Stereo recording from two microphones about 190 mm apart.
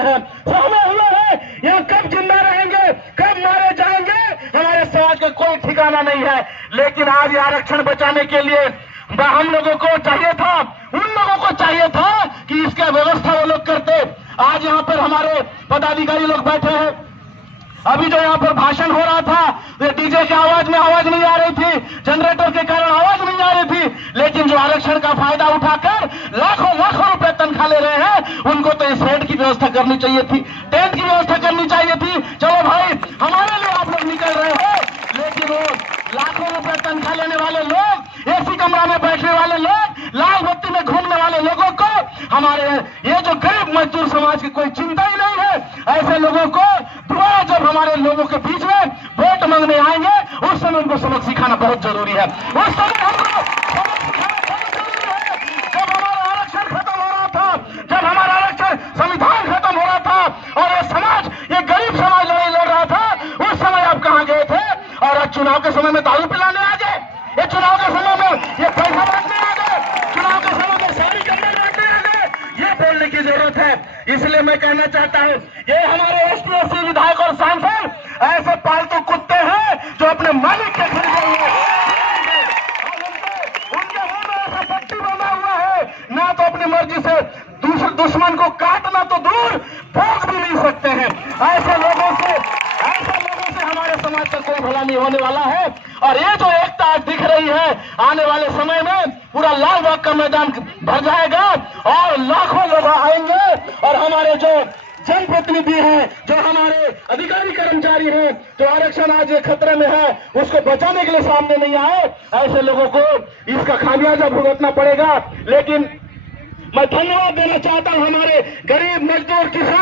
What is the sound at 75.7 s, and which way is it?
A man's voice, 30° right (ahead or behind).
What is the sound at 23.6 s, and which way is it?
A man's voice, 25° left (ahead or behind).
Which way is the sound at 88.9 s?
15° left (ahead or behind).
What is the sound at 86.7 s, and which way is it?
A man's voice, 20° left (ahead or behind).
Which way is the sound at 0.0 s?
30° right (ahead or behind).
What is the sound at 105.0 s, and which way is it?
A man's voice, 45° right (ahead or behind).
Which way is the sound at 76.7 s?
5° right (ahead or behind).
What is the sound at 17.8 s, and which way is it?
A man's voice, centre (ahead or behind).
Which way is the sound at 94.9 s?
Centre (ahead or behind).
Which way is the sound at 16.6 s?
20° left (ahead or behind).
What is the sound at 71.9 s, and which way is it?
A man's voice, 60° right (ahead or behind).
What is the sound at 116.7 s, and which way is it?
A man's voice, 35° left (ahead or behind).